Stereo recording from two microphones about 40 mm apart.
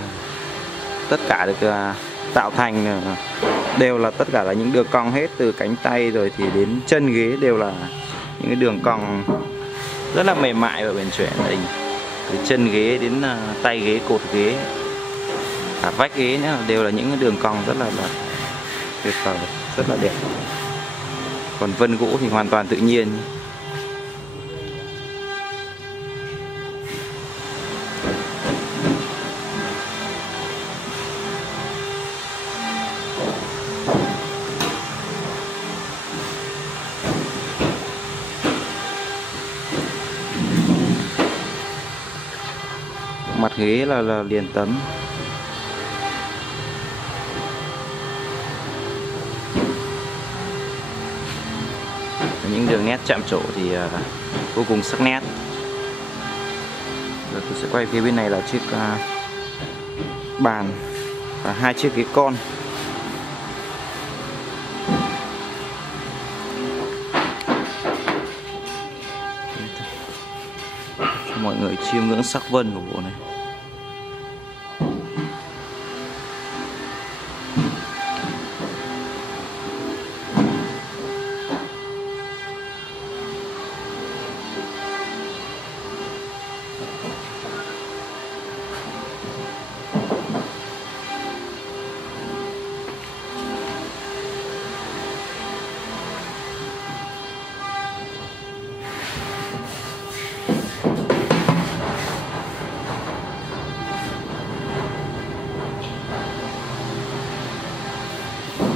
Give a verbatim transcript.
tất cả được tạo thành đều là tất cả là những đường cong hết, từ cánh tay rồi thì đến chân ghế đều là những cái đường cong rất là mềm mại và bền chuyển. Đây, từ chân ghế đến tay ghế, cột ghế, cả vách ghế nữa đều là những cái đường cong rất là, là tuyệt vời, rất là đẹp. Còn vân gỗ thì hoàn toàn tự nhiên. Mặt ghế là, là liền tấm. Những đường nét chạm trổ thì uh, vô cùng sắc nét. Giờ tôi sẽ quay phía bên này là chiếc uh, bàn và hai chiếc ghế con. Cho mọi người chiêm ngưỡng sắc vân của bộ này.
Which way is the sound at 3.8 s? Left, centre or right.
Centre.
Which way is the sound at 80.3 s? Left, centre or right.
Left.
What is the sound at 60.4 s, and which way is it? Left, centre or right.
Speech, centre.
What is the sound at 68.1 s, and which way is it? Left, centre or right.
Music, right.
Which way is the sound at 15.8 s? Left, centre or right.
Centre.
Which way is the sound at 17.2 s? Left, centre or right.
Centre.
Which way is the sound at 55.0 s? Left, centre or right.
Centre.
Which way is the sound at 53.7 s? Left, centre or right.
Centre.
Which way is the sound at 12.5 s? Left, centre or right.
Centre.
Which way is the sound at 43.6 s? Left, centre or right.
Centre.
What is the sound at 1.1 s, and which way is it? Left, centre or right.
Speech, centre.